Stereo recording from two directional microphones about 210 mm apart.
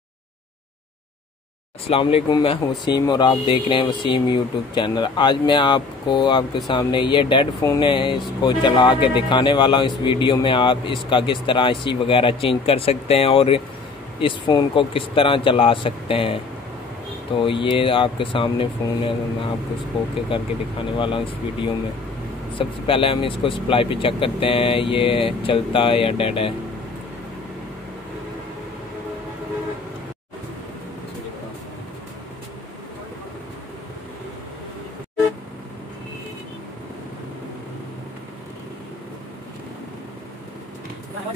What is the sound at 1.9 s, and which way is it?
Speech, 25° left (ahead or behind).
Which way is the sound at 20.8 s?
25° left (ahead or behind).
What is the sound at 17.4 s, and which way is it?
Speech, 25° left (ahead or behind).